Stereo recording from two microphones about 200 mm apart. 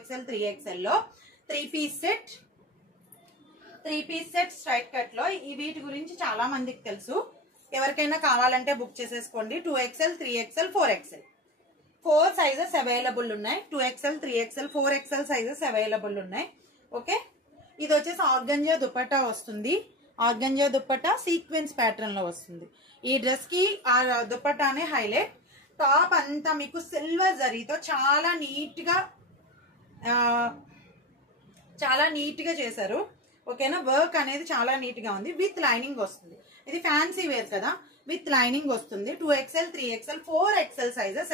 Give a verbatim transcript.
XL three XL లో three piece set three piece set straight cut లో ఈ వీటి గురించి చాలా మందికి తెలుసు. ఎవరికైనా కావాలంటే బుక్ చేసేసుకోండి. Two XL three XL four XL four sizes available ఉన్నాయి. Two XL three XL four XL sizes available ఉన్నాయి. ఓకే, ఇది వచ్చేసి ఆర్గంజా దుపట్టా వస్తుంది. ఆర్గంజా దుపట్టా సీక్వెన్స్ ప్యాటర్న్ లో వస్తుంది. ఈ డ్రెస్ కి ఆ దుపట్టానే హైలైట్. టాప్ అంతా మీకు సిల్వర్ జరీతో చాలా నీట్ గా చాలా నీట్ గా చేశారు. ఓకేనా, వర్క్ అనేది చాలా నీట్ గా ఉంది. విత్ లైనింగ్ వస్తుంది. ఇది ఫ్యాన్సీ వేర్ కదా, విత్ లైనింగ్ వస్తుంది. Two XL three XL four XL sizes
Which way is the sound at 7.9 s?
15° right (ahead or behind).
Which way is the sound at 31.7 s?
15° right (ahead or behind).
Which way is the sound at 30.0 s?
10° right (ahead or behind).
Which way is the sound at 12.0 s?
15° right (ahead or behind).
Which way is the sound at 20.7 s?
20° right (ahead or behind).